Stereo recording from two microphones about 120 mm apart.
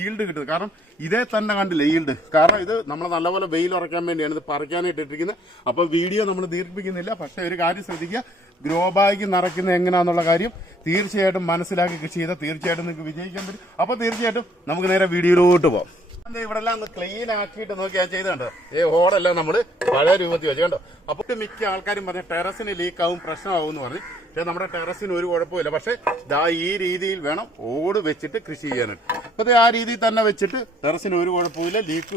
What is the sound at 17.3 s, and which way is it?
A man's voice, 30° left (ahead or behind).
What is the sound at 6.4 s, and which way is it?
A man's voice, 35° left (ahead or behind).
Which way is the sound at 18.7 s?
40° left (ahead or behind).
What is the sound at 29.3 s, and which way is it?
Speech, 45° left (ahead or behind).